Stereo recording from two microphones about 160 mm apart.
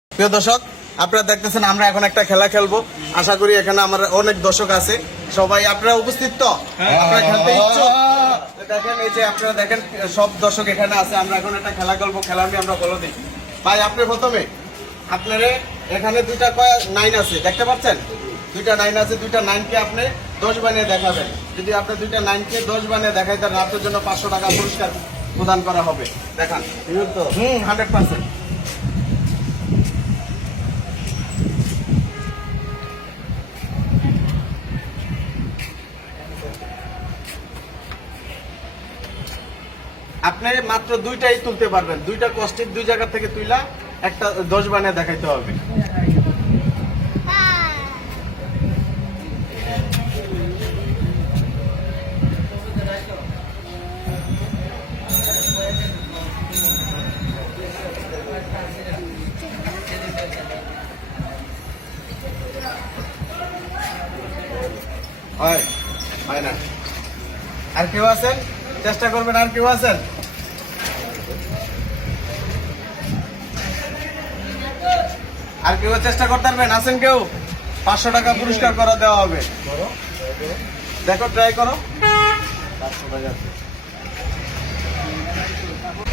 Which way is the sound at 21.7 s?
Centre (ahead or behind).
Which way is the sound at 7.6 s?
90° right.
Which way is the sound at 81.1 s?
10° right (ahead or behind).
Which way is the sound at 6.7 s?
75° right (ahead or behind).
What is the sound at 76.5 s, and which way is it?
A man's voice, 10° left (ahead or behind).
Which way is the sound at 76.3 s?
5° right (ahead or behind).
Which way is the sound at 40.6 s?
Centre (ahead or behind).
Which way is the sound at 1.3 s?
10° left (ahead or behind).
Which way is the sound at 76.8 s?
Centre (ahead or behind).